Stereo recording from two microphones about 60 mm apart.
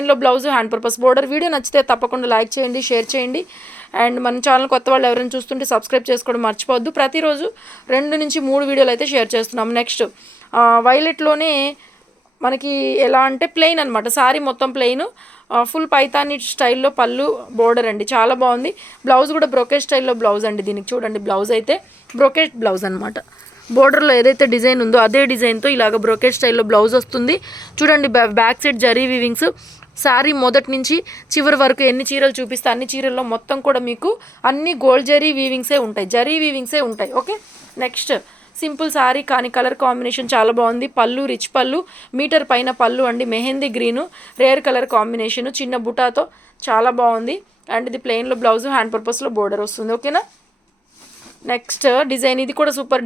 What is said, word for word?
లో blouse hand purpose border. Video నచ్చితే తప్పకుండా లైక్ చేయండి, షేర్ చేయండి. అండ్ మన ఛానల్ కొత్త వాళ్ళు ఎవరైనా చూస్తుంటే సబ్స్క్రైబ్ చేసుకోవడం మర్చిపోవద్దు. ప్రతిరోజు రెండు నుంచి మూడు వీడియోలు అయితే షేర్ చేస్తున్నాం. నెక్స్ట్ వైలెట్లోనే మనకి ఎలా అంటే ప్లెయిన్ అనమాట, సారీ మొత్తం ప్లెయిన్, ఫుల్ పైతాని స్టైల్లో పళ్ళు బోర్డర్ అండి, చాలా బాగుంది. బ్లౌజ్ కూడా బ్రోకేట్ స్టైల్లో బ్లౌజ్ అండి. దీనికి చూడండి బ్లౌజ్ అయితే బ్రోకేట్ బ్లౌజ్ అనమాట. బోర్డర్లో ఏదైతే డిజైన్ ఉందో అదే డిజైన్తో ఇలాగ బ్రోకేట్ స్టైల్లో బ్లౌజ్ వస్తుంది. చూడండి బ్యాక్ సైడ్ జరీ వీవింగ్స్. శారీ మొదటి నుంచి చివరి వరకు ఎన్ని చీరలు చూపిస్తే అన్ని చీరల్లో మొత్తం కూడా మీకు అన్ని గోల్డ్ జరీ వీవింగ్సే ఉంటాయి, జరీ వీవింగ్సే ఉంటాయి. ఓకే, నెక్స్ట్ సింపుల్ శారీ కానీ కలర్ కాంబినేషన్ చాలా బాగుంది. పళ్ళు రిచ్ పళ్ళు, మీటర్ పైన పళ్ళు అండి, mehndi green rare colour combination, చిన్న బుటాతో చాలా బాగుంది. అండ్ ఇది ప్లెయిన్లో బ్లౌజ్, హ్యాండ్ పర్పస్లో బోర్డర్ వస్తుంది. ఓకేనా, నెక్స్ట్ డిజైన్ ఇది కూడా సూపర్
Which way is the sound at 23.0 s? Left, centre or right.
Left.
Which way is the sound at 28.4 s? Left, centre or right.
Left.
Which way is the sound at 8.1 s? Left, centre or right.
Left.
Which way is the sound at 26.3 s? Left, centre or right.
Left.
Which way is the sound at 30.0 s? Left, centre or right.
Left.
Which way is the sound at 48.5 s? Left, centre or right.
Left.